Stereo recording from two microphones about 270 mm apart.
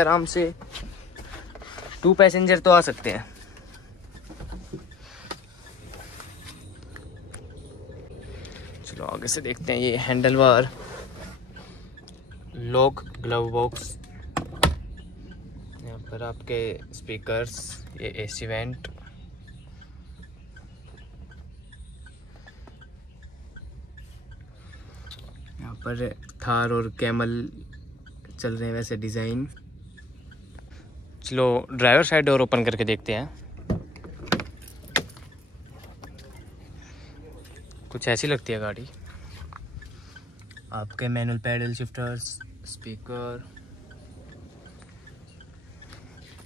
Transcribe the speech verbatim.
आराम से to passenger तो आ सकते हैं। चलो आगे से देखते हैं। ये handle bar, lock, glove box, यहाँ पर आपके स्पीकर्स, ये एसी वेंट, यहाँ पर थार और कैमल चल रहे हैं वैसे डिज़ाइन। चलो ड्राइवर साइड डोर ओपन करके देखते हैं। कुछ ऐसी लगती है गाड़ी। आपके मैनुअल पैडल शिफ्टर्स, स्पीकर,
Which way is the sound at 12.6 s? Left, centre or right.
Centre.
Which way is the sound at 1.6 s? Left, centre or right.
Centre.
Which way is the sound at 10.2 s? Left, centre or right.
Centre.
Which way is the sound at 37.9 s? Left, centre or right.
Centre.